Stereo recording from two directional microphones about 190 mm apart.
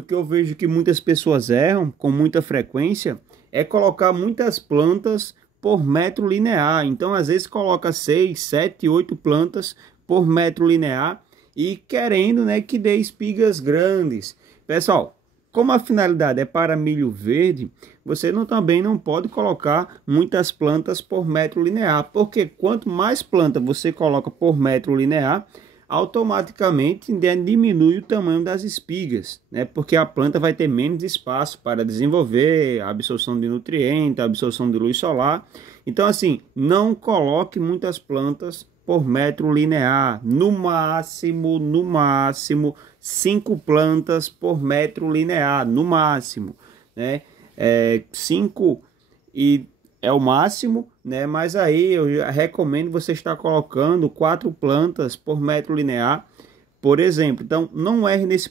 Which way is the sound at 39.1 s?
20° right (ahead or behind).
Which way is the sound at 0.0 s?
20° right (ahead or behind).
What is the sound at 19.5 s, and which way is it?
Speech, 15° right (ahead or behind).